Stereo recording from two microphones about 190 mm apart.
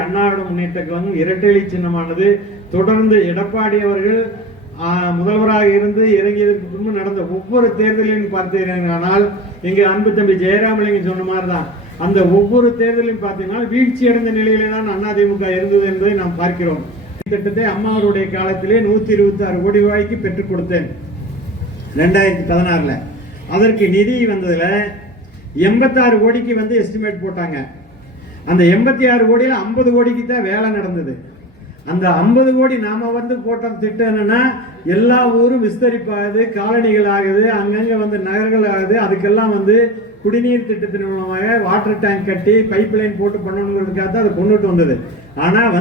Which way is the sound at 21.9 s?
55° left (ahead or behind).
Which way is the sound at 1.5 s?
35° left (ahead or behind).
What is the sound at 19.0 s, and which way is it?
A man's voice, 50° left (ahead or behind).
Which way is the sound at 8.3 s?
35° left (ahead or behind).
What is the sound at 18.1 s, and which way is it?
A man's voice, 35° left (ahead or behind).